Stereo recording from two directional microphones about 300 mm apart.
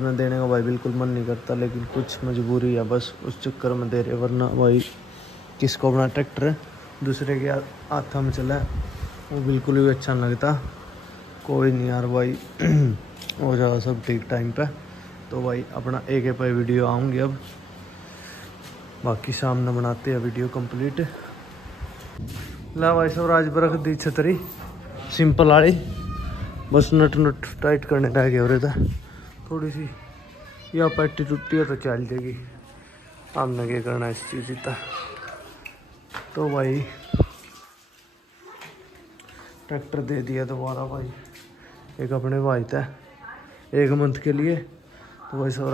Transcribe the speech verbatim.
देने का भाई बिल्कुल मन नहीं करता, लेकिन कुछ मजबूरी है बस, उस चक्कर में दे रहे, वरना भाई किसको अपना ट्रैक्टर दूसरे के हाथों में चला वो बिल्कुल भी अच्छा नहीं लगता। कोई नहीं यार भाई, हो जाएगा सब ठीक टाइम पे। तो भाई अपना एक एक पे वीडियो आऊँगी अब, बाकी सामने बनाते हैं वीडियो कंप्लीट। ला भाई सब राज पर रख दी छतरी सिंपल वाली, बस नट नट टाइट करने रह गया हो रहा था थोड़ी सी, या पैटी टूटी है तो चल जाएगी, हमने क्या करना इस चीज़ का। तो भाई ट्रैक्टर दे दिया दोबारा भाई एक अपने भाई था एक मंथ के लिए। तो भाई सब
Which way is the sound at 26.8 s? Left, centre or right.
Centre.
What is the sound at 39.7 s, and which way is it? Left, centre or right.
A man's voice, centre.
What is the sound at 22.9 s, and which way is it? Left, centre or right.
A man's voice, centre.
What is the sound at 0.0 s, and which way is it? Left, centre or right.
Speech, centre.